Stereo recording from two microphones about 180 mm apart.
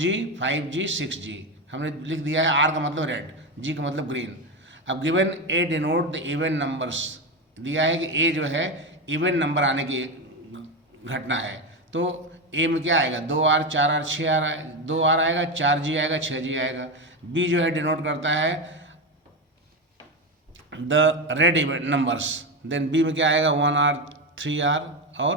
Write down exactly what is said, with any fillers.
जी, five G, six जी। हमने लिख दिया है आर का मतलब रेड, जी का मतलब ग्रीन। अब given A denote the even numbers, दिया है कि ए जो है इवन नंबर आने की घटना है, तो ए में क्या आएगा, दो आर, चार आर, छः आर, दो आर आएगा, चार जी आएगा, छः जी आएगा। बी जो है डिनोट करता है the red even numbers, then B में क्या आएगा, वन आर, थ्री आर और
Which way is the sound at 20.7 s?
90° right.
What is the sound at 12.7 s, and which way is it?
Speech, 90° right.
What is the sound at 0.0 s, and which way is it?
A man's voice, 90° right.